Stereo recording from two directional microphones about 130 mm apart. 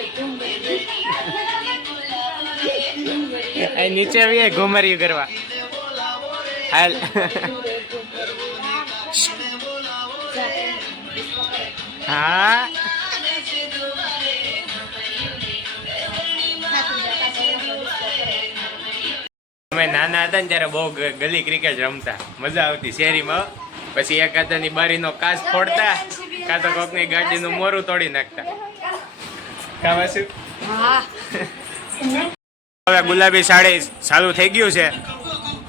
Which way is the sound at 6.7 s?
25° right (ahead or behind).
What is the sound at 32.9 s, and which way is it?
A man's voice, 15° right (ahead or behind).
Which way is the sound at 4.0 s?
40° right (ahead or behind).